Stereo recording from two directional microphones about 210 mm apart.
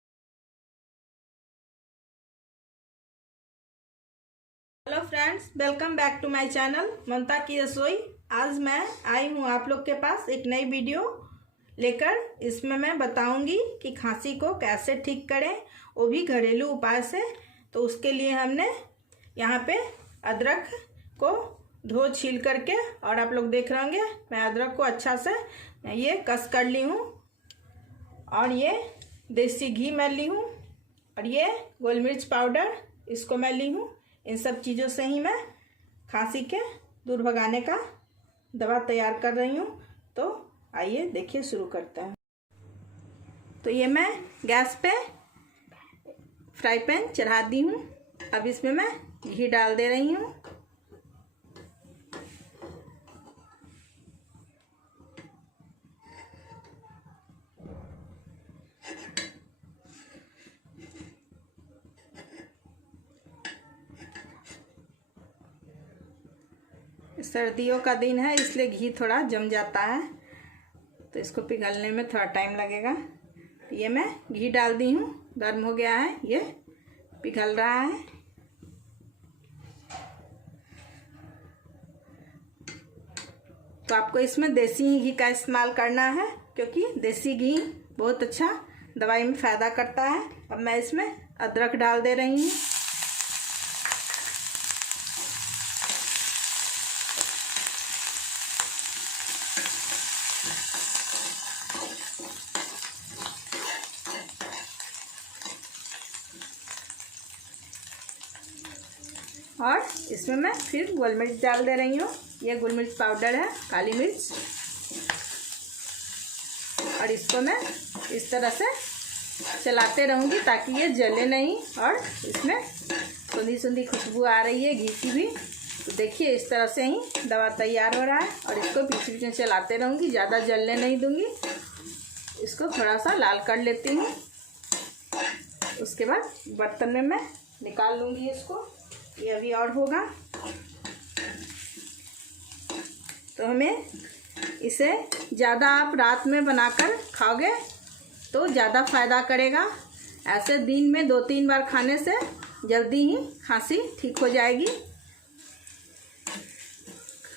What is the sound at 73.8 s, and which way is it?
A woman's voice, 45° right (ahead or behind).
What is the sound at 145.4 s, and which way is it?
A woman's voice, 55° right (ahead or behind).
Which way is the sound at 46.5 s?
45° right (ahead or behind).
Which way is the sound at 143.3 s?
50° right (ahead or behind).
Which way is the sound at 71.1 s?
45° right (ahead or behind).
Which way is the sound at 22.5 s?
40° right (ahead or behind).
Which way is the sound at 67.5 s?
45° right (ahead or behind).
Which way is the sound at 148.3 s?
50° right (ahead or behind).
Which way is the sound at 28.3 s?
35° right (ahead or behind).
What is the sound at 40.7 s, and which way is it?
A woman's voice, 30° right (ahead or behind).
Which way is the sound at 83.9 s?
50° right (ahead or behind).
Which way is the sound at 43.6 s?
40° right (ahead or behind).